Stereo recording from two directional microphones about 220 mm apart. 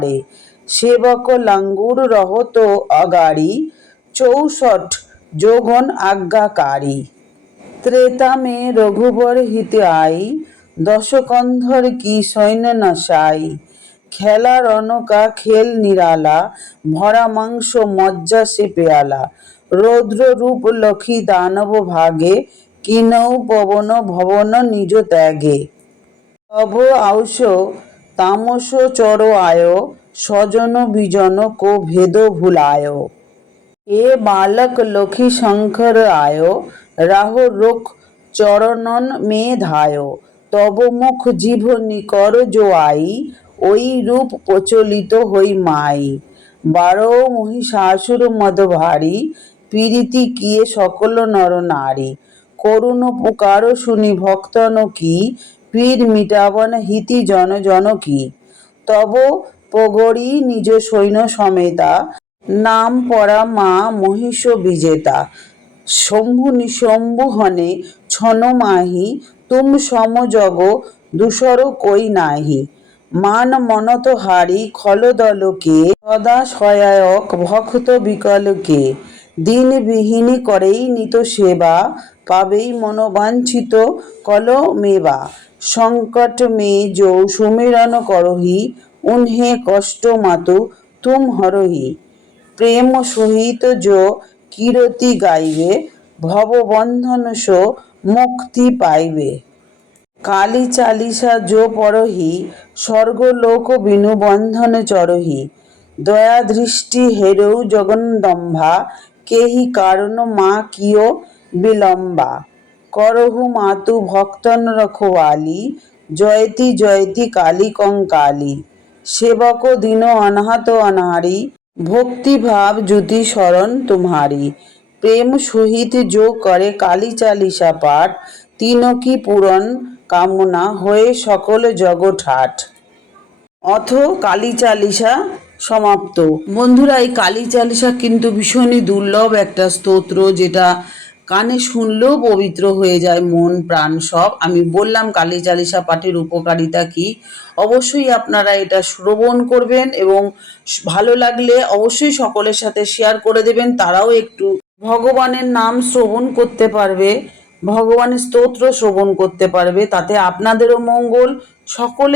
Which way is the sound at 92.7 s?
10° left (ahead or behind).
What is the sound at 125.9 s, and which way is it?
Speech, 5° right (ahead or behind).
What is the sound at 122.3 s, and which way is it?
Speech, 15° left (ahead or behind).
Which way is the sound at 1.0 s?
15° left (ahead or behind).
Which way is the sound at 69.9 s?
10° left (ahead or behind).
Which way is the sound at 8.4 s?
10° left (ahead or behind).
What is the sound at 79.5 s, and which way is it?
Speech, 10° left (ahead or behind).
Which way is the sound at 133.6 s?
5° left (ahead or behind).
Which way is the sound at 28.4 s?
10° left (ahead or behind).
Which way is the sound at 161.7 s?
10° left (ahead or behind).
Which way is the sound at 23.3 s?
10° left (ahead or behind).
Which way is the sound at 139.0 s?
10° left (ahead or behind).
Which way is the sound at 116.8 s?
10° left (ahead or behind).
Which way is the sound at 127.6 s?
15° left (ahead or behind).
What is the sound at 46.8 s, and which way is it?
Speech, 5° left (ahead or behind).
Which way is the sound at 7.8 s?
10° left (ahead or behind).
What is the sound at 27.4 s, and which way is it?
Speech, centre (ahead or behind).